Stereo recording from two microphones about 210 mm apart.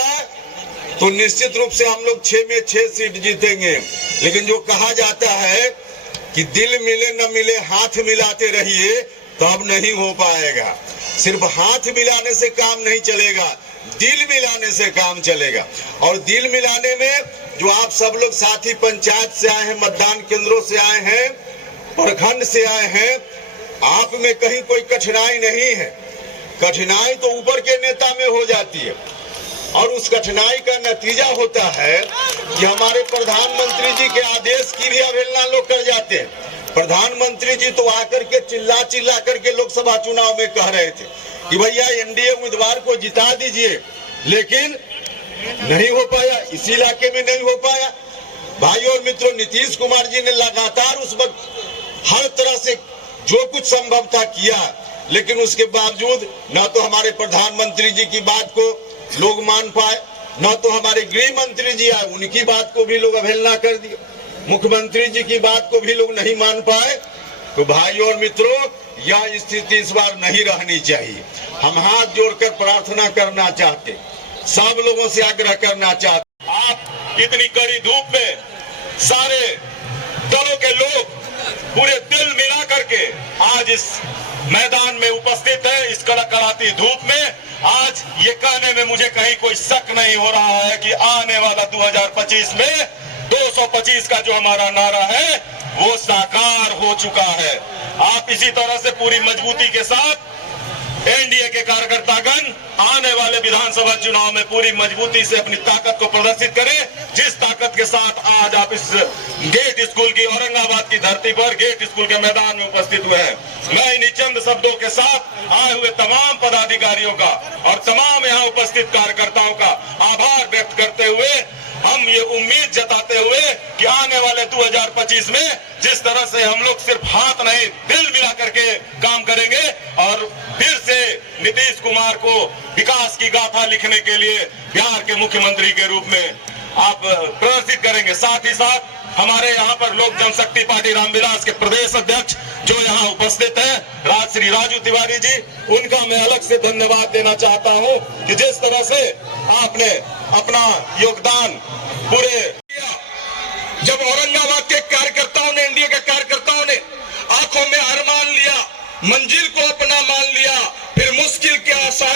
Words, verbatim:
तो निश्चित रूप से हम लोग छह में छह सीट जीतेंगे। लेकिन जो कहा जाता है कि दिल मिले न मिले हाथ मिलाते रहिए, तब नहीं हो पाएगा। सिर्फ हाथ मिलाने से काम नहीं चलेगा, दिल मिलाने से काम चलेगा। और दिल मिलाने में जो आप सब लोग साथी पंचायत से आए हैं, मतदान केंद्रों से आए हैं, प्रखंड से आए हैं, आप में कहीं कोई कठिनाई नहीं है। कठिनाई तो ऊपर के नेता में हो जाती है और उस कठिनाई का नतीजा होता है कि हमारे प्रधानमंत्री जी के आदेश की भी अवहेलना लोग कर जाते हैं। प्रधानमंत्री जी तो आकर के चिल्ला चिल्ला करके लोकसभा चुनाव में कह रहे थे कि भैया एनडीए उम्मीदवार को जिता दीजिए, लेकिन नहीं हो पाया, इसी इलाके में नहीं हो पाया। भाई और मित्रों, नीतीश कुमार जी ने लगातार उस वक्त हर तरह से जो कुछ संभव था किया, लेकिन उसके बावजूद न तो हमारे प्रधानमंत्री जी की बात को लोग मान पाए, न तो हमारे गृह मंत्री जी आए, उनकी बात को भी लोग अवहेलना कर दिए, मुख्यमंत्री जी की बात को भी लोग नहीं मान पाए। तो भाई और मित्रों, यह स्थिति इस बार नहीं रहनी चाहिए। हम हाथ जोड़कर प्रार्थना करना चाहते, सब लोगों से आग्रह करना चाहते, आप इतनी कड़ी धूप में सारे दलों के लोग पूरे दिल मिला करके आज इस मैदान में उपस्थित है। इस कड़कड़ाती धूप में आज ये कहने में मुझे कहीं कोई शक नहीं हो रहा है कि आने वाला दो हज़ार पच्चीस में दो सौ पच्चीस का जो हमारा नारा है वो साकार हो चुका है। आप इसी तरह से पूरी मजबूती के साथ एनडीए के कार्यकर्तागण आने वाले विधानसभा चुनाव में पूरी मजबूती से अपनी ताकत को प्रदर्शित करें। जिस ताकत के साथ आज आप इस गेट स्कूल की, औरंगाबाद की धरती पर गेट स्कूल के मैदान में उपस्थित हुए हैं, मैं इन चंद शब्दों के साथ आए हुए तमाम पदाधिकारियों का और तमाम यहाँ उपस्थित कार्यकर्ताओं का आभार व्यक्त करते हुए हम ये उम्मीद जताते हुए कि आने वाले दो हज़ार पच्चीस में जिस तरह से हम लोग सिर्फ हाथ नहीं दिल मिला करके काम करेंगे और फिर से नीतीश कुमार को विकास की गाथा लिखने के लिए बिहार के मुख्यमंत्री के रूप में आप प्रदर्शित करेंगे। साथ ही साथ हमारे यहाँ पर लोक जनशक्ति पार्टी रामविलास के प्रदेश अध्यक्ष जो यहाँ उपस्थित हैं, राजश्री राजू तिवारी जी, उनका मैं अलग से धन्यवाद देना चाहता हूँ कि जिस तरह से आपने अपना योगदान पूरे किया। जब औरंगाबाद के कार्यकर्ताओं ने, एनडीए के कार्यकर्ताओं ने आंखों में अरमान लिया, मंजिल को अपना मान लिया, फिर मुश्किल के आसार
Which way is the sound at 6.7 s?
40° left (ahead or behind).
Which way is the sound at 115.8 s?
60° left (ahead or behind).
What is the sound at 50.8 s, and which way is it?
A man's voice, 35° left (ahead or behind).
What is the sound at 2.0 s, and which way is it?
A man's voice, 60° left (ahead or behind).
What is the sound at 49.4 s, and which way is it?
A man's voice, 65° left (ahead or behind).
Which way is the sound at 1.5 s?
45° left (ahead or behind).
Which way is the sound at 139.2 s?
55° left (ahead or behind).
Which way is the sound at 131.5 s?
65° left (ahead or behind).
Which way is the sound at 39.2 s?
40° left (ahead or behind).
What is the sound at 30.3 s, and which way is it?
A man's voice, 60° left (ahead or behind).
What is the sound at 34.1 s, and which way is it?
A man's voice, 60° left (ahead or behind).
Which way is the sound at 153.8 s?
60° left (ahead or behind).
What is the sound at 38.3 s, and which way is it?
A man's voice, 65° left (ahead or behind).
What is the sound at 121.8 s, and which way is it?
A man's voice, 60° left (ahead or behind).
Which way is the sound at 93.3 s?
65° left (ahead or behind).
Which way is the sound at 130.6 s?
70° left (ahead or behind).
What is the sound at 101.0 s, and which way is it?
A man's voice, 70° left (ahead or behind).